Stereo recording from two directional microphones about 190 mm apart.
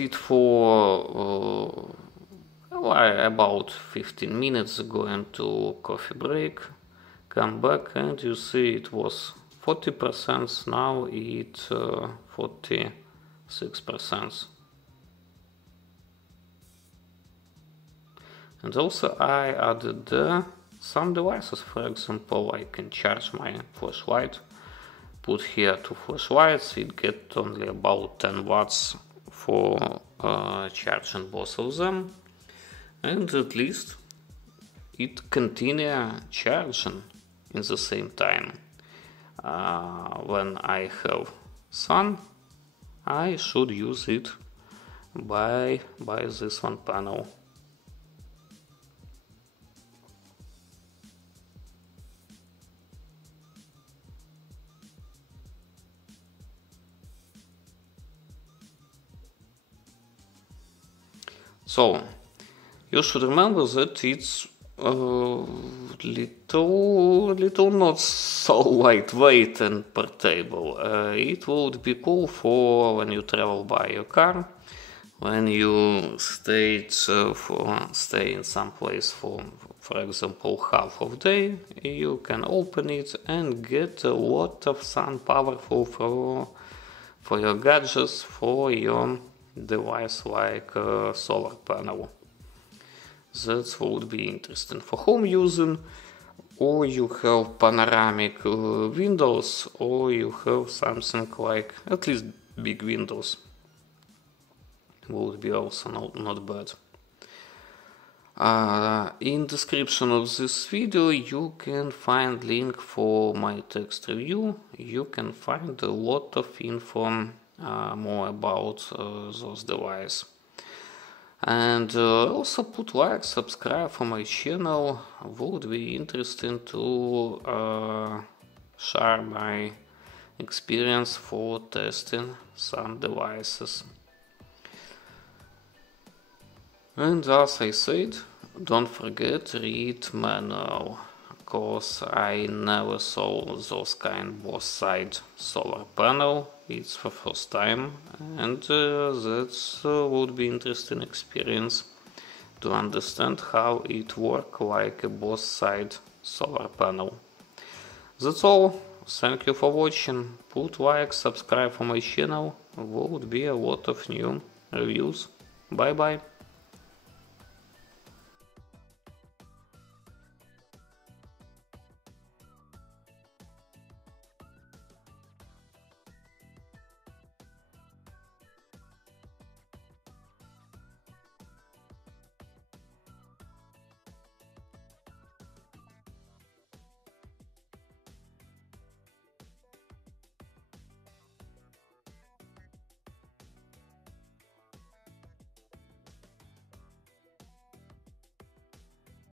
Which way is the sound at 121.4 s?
20° left (ahead or behind).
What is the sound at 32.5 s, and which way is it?
Speech, 35° left (ahead or behind).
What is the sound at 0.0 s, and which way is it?
Speech, 25° left (ahead or behind).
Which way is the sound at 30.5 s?
15° left (ahead or behind).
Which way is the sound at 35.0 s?
25° left (ahead or behind).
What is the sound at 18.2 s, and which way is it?
Speech, 20° left (ahead or behind).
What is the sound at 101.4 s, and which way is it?
Speech, 30° left (ahead or behind).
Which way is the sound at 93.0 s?
20° left (ahead or behind).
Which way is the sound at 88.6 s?
20° left (ahead or behind).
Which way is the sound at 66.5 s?
20° left (ahead or behind).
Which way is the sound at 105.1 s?
25° left (ahead or behind).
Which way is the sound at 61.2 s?
20° left (ahead or behind).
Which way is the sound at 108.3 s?
25° left (ahead or behind).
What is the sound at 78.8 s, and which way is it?
Speech, 15° left (ahead or behind).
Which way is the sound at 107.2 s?
25° left (ahead or behind).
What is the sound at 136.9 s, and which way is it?
Speech, 20° left (ahead or behind).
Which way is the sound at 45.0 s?
20° left (ahead or behind).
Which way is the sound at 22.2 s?
25° left (ahead or behind).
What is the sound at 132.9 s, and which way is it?
Speech, 20° left (ahead or behind).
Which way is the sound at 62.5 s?
20° left (ahead or behind).